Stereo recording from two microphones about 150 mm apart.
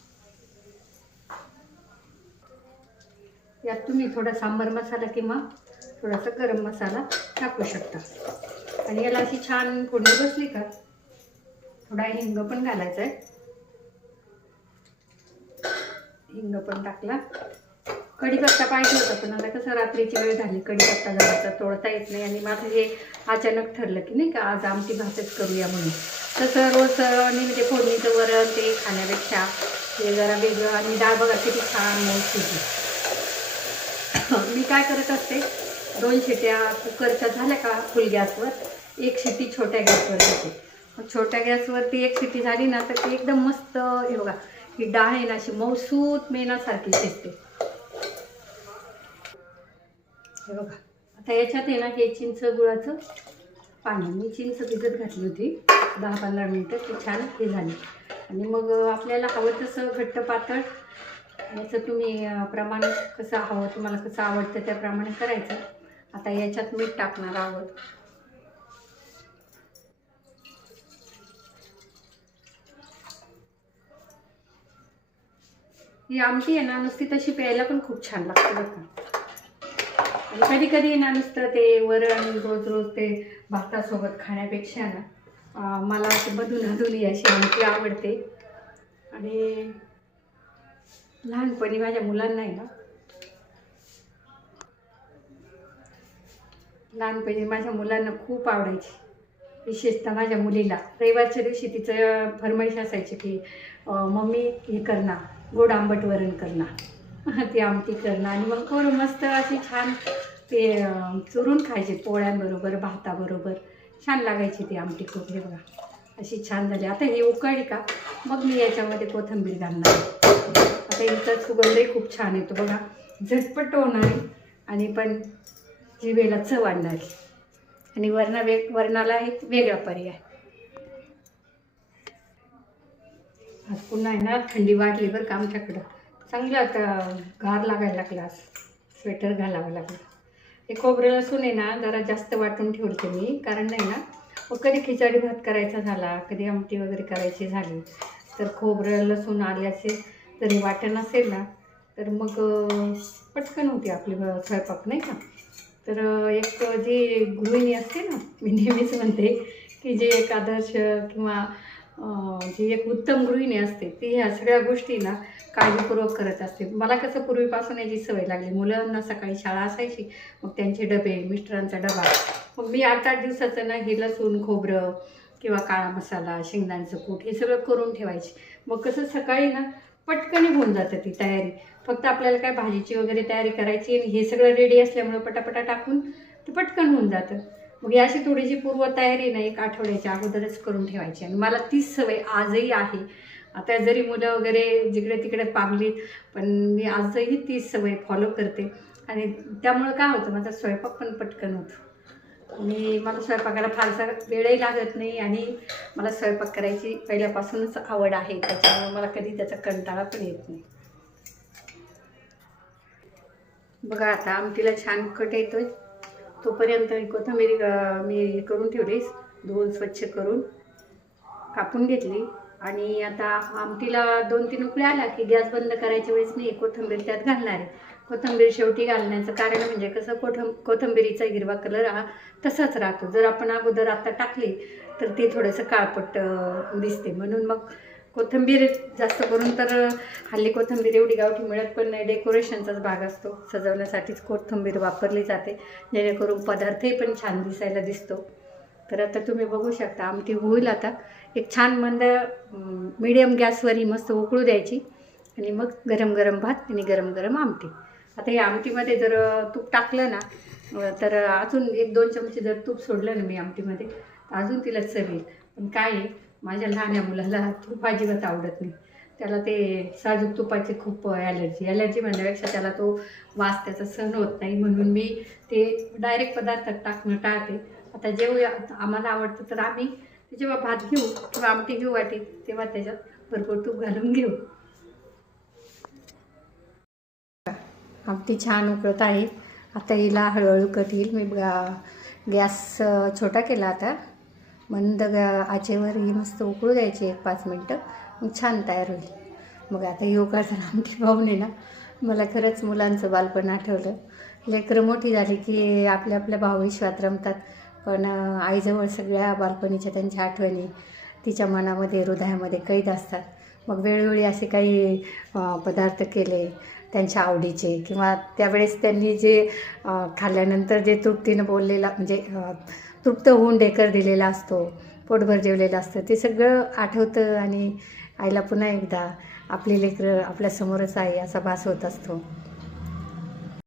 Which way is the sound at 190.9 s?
Centre (ahead or behind).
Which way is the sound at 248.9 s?
Centre (ahead or behind).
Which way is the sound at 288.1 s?
25° left (ahead or behind).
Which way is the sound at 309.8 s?
25° left (ahead or behind).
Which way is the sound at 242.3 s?
Centre (ahead or behind).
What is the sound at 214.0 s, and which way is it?
Speech, 10° left (ahead or behind).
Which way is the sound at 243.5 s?
15° left (ahead or behind).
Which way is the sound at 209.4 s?
Centre (ahead or behind).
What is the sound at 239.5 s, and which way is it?
Speech, 10° left (ahead or behind).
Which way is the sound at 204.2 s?
5° right (ahead or behind).